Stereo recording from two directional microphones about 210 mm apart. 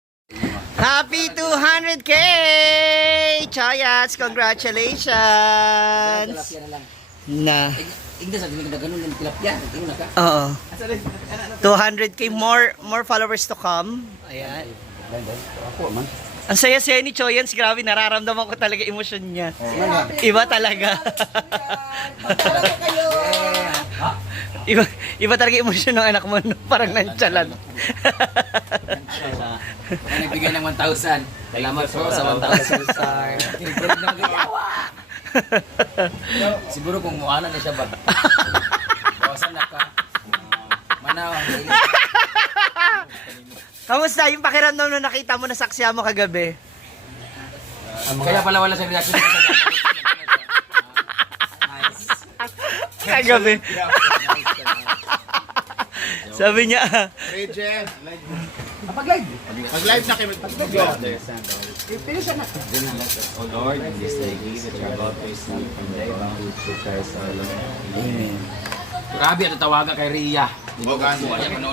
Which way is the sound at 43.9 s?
15° left (ahead or behind).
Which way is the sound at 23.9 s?
5° left (ahead or behind).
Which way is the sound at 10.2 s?
10° left (ahead or behind).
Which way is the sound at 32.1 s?
20° left (ahead or behind).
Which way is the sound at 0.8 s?
Centre (ahead or behind).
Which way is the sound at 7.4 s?
40° left (ahead or behind).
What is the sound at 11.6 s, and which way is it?
Speech, 15° left (ahead or behind).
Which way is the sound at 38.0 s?
20° left (ahead or behind).